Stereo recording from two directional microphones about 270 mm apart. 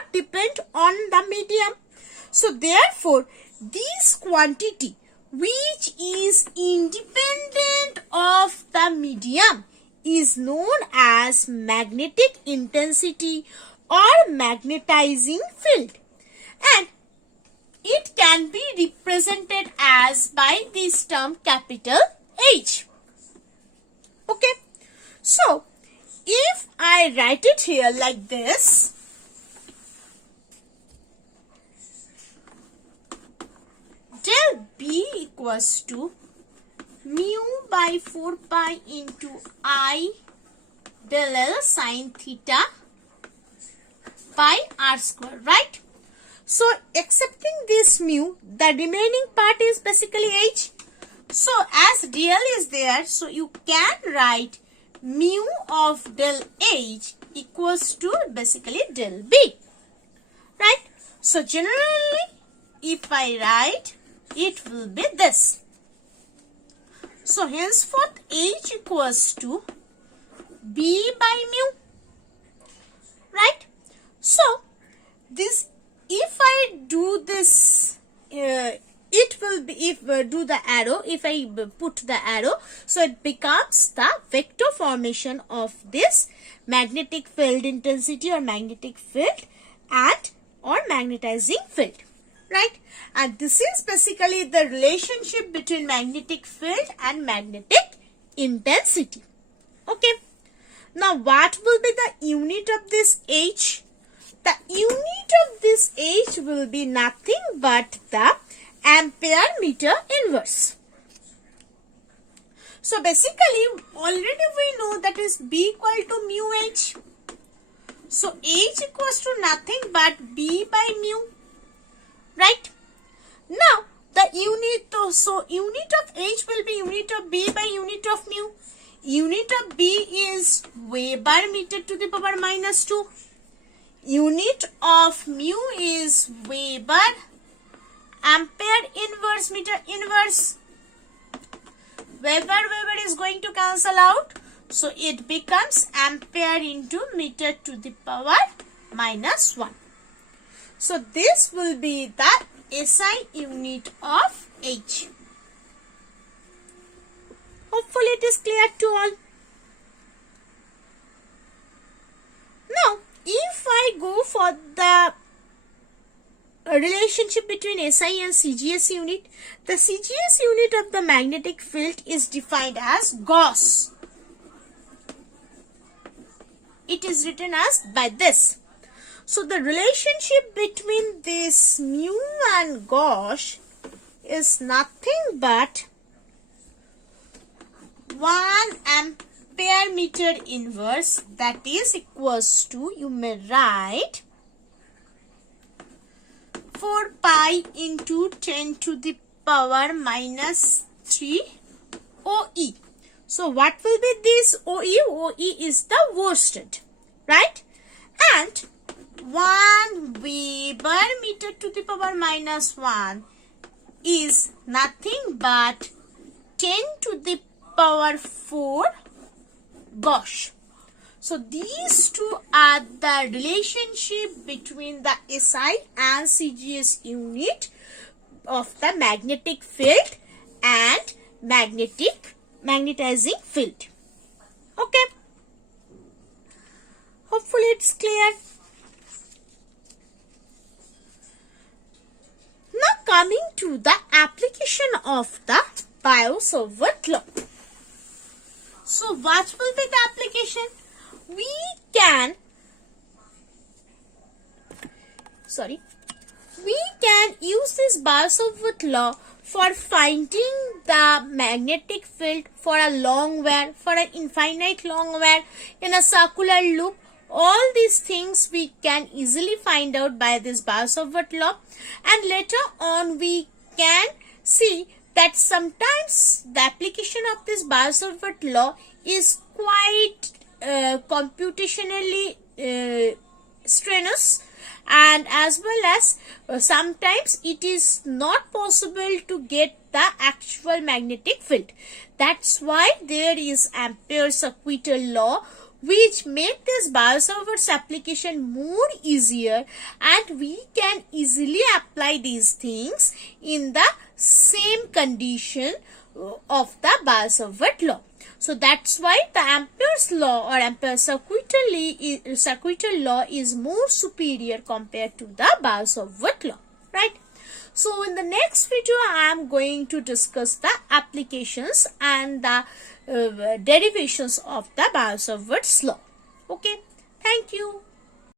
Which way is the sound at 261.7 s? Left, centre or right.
Centre.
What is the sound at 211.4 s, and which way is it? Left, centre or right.
A woman's voice, centre.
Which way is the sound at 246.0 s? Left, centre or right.
Centre.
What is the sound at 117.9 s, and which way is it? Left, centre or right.
A woman's voice, centre.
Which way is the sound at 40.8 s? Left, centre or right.
Centre.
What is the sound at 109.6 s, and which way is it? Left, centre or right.
A woman's voice, centre.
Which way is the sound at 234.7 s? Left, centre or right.
Centre.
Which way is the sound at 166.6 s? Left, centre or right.
Centre.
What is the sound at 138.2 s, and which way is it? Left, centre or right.
A woman's voice, centre.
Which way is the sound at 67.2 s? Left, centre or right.
Centre.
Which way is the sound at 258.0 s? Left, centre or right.
Centre.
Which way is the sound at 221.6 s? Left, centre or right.
Centre.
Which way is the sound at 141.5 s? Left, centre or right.
Centre.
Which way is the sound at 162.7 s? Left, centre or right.
Centre.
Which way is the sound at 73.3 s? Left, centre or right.
Centre.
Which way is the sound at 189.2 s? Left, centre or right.
Centre.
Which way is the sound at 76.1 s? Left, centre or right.
Centre.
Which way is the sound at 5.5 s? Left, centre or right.
Centre.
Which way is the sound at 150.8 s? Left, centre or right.
Centre.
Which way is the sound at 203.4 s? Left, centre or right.
Centre.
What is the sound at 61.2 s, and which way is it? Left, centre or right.
A woman's voice, centre.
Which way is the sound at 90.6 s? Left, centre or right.
Centre.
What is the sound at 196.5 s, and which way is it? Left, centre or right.
A child's voice, centre.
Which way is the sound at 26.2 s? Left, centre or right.
Centre.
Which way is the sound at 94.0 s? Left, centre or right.
Centre.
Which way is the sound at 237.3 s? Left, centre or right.
Centre.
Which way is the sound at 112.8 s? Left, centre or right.
Centre.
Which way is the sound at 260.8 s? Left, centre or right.
Centre.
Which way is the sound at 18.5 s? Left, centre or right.
Centre.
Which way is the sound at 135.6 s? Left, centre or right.
Centre.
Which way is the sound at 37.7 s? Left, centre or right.
Centre.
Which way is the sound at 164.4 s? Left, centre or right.
Centre.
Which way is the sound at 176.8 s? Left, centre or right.
Centre.